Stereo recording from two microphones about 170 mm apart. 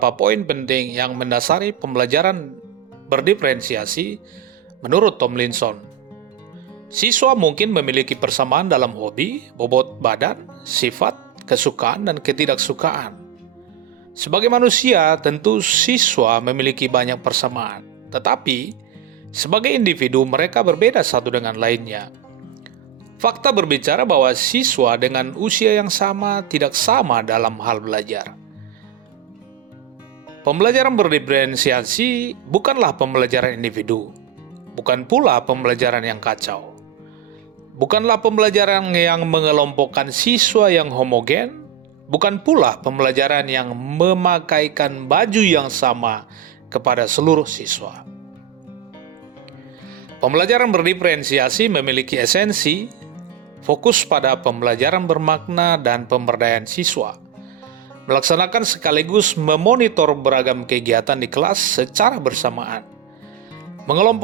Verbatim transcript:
Beberapa poin penting yang mendasari pembelajaran berdiferensiasi menurut Tomlinson. Siswa mungkin memiliki persamaan dalam hobi, bobot badan, sifat, kesukaan, dan ketidaksukaan. Sebagai manusia, tentu siswa memiliki banyak persamaan, tetapi sebagai individu mereka berbeda satu dengan lainnya. Fakta berbicara bahwa siswa dengan usia yang sama tidak sama dalam hal belajar. Pembelajaran berdiferensiasi bukanlah pembelajaran individu, bukan pula pembelajaran yang kacau. Bukanlah pembelajaran yang mengelompokkan siswa yang homogen, bukan pula pembelajaran yang memakaikan baju yang sama kepada seluruh siswa. Pembelajaran berdiferensiasi memiliki esensi, fokus pada pembelajaran bermakna dan pemberdayaan siswa. Melaksanakan sekaligus memonitor beragam kegiatan di kelas secara bersamaan. Mengelompok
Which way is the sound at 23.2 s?
60° right (ahead or behind).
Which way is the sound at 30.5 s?
55° right (ahead or behind).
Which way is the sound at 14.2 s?
55° right (ahead or behind).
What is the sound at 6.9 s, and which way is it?
Speech, 55° right (ahead or behind).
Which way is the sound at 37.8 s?
55° right (ahead or behind).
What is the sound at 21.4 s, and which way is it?
Speech, 55° right (ahead or behind).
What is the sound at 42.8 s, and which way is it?
Speech, 55° right (ahead or behind).